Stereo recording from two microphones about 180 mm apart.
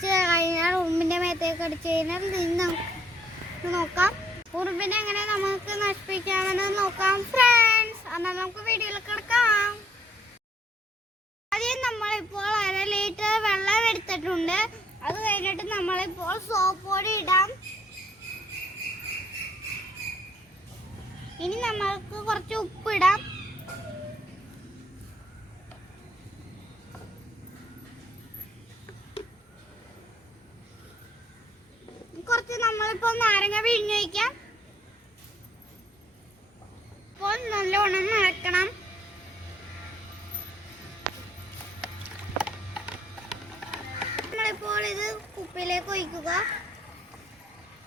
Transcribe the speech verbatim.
കഴിഞ്ഞാൽ ഉറുമ്പിൻ്റെ മേത്തേക്ക് അടിച്ചു കഴിഞ്ഞാൽ നിന്ന് നോക്കാം ഉറുമ്പിനെ എങ്ങനെ നമുക്ക് നശിപ്പിക്കാമെന്ന് നോക്കാം ഫ്രണ്ട്സ്. എന്നാൽ നമുക്ക് വീഡിയോയിൽ കിടക്കാം. ആദ്യം നമ്മളിപ്പോൾ അര ലിറ്റർ വെള്ളം എടുത്തിട്ടുണ്ട്. അത് കഴിഞ്ഞിട്ട് നമ്മളിപ്പോൾ സോപ്പ് പൊടി ഇടാം. ഇനി നമ്മൾക്ക് കുറച്ച് ഉപ്പിടാം. കുറച്ച് നമ്മളിപ്പോൾ നാരങ്ങ പിഴിഞ്ഞ് വയ്ക്കാം. ഇപ്പോൾ നല്ലോണം ഇളക്കണം. നമ്മളിപ്പോൾ ഇത് കുപ്പിയിലേക്ക് ഒഴിക്കുക.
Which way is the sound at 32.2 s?
15° left (ahead or behind).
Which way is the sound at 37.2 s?
10° right (ahead or behind).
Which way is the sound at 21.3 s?
5° left (ahead or behind).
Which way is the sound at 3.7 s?
15° right (ahead or behind).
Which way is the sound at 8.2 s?
10° right (ahead or behind).